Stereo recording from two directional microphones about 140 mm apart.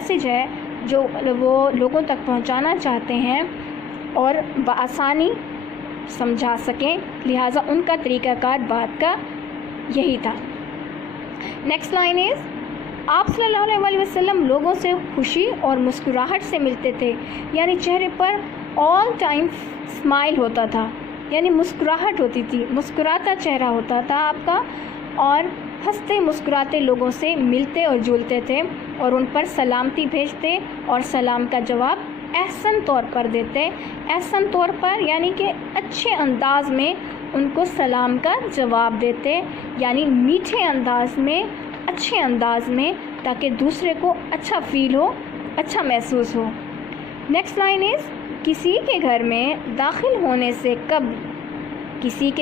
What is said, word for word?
Message है जो वो लोगों तक पहुंचाना चाहते हैं और बआसानी समझा सकें, लिहाजा उनका तरीक़ाकार बात का यही था। नेक्स्ट लाइन इज़, आप सल्लल्लाहु अलैहि वसल्लम लोगों से खुशी और मुस्कुराहट से मिलते थे, यानी चेहरे पर ऑल टाइम स्माइल होता था, यानी मुस्कुराहट होती थी, मुस्कुराता चेहरा होता था आपका, और हंसते मुस्कुराते लोगों से मिलते और जुलते थे और उन पर सलामती भेजते और सलाम का जवाब एहसन तौर पर देते। एहसन तौर पर यानी कि अच्छे अंदाज में उनको सलाम का जवाब देते, यानी मीठे अंदाज में, अच्छे अंदाज में, ताकि दूसरे को अच्छा फ़ील हो, अच्छा महसूस हो। नेक्स्ट लाइन इज़, किसी के घर में दाखिल होने से कब्ल किसी के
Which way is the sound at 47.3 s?
25° left (ahead or behind).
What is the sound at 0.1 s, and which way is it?
A woman's voice, 20° left (ahead or behind).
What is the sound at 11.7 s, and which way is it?
A woman's voice, 25° left (ahead or behind).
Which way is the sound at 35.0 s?
25° left (ahead or behind).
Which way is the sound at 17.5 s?
20° left (ahead or behind).